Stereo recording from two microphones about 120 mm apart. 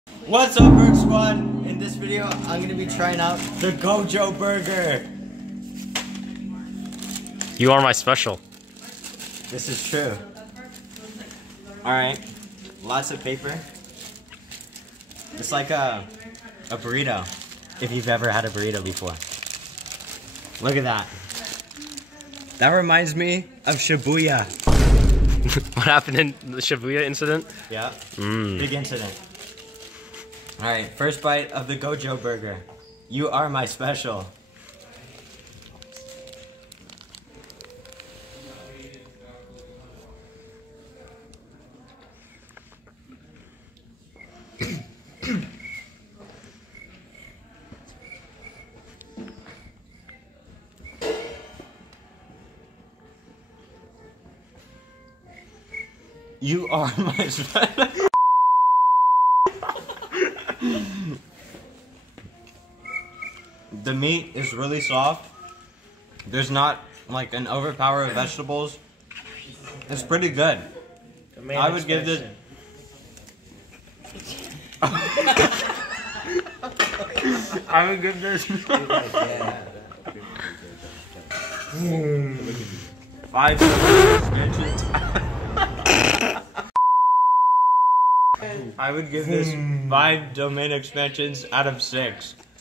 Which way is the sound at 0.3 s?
40° right (ahead or behind).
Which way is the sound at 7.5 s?
10° right (ahead or behind).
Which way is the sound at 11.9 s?
40° right (ahead or behind).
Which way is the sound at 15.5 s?
40° right (ahead or behind).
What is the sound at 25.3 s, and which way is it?
Speech, 10° right (ahead or behind).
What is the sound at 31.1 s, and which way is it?
Speech, 40° right (ahead or behind).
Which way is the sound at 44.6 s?
30° left (ahead or behind).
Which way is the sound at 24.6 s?
Centre (ahead or behind).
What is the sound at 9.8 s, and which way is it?
Speech, 40° right (ahead or behind).